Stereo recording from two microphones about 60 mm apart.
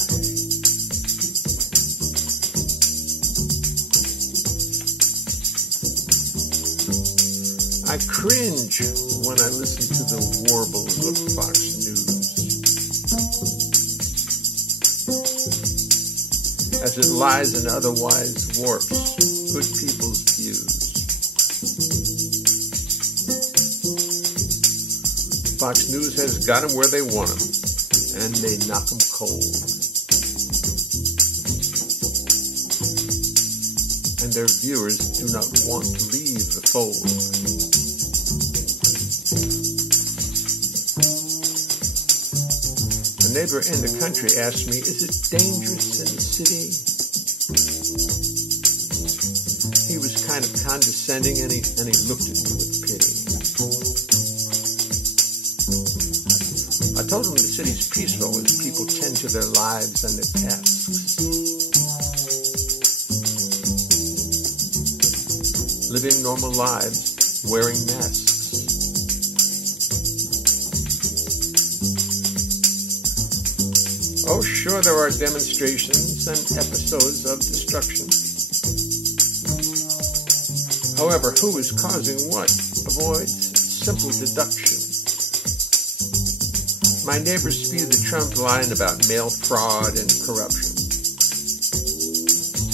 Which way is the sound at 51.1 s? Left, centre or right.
Centre.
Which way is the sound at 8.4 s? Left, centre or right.
Centre.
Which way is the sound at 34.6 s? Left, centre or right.
Centre.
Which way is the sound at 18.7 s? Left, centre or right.
Centre.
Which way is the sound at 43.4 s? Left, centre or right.
Centre.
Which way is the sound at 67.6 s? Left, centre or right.
Centre.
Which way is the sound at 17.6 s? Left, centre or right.
Centre.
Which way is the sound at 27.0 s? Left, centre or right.
Centre.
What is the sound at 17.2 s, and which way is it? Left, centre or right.
Speech, right.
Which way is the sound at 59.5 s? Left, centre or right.
Centre.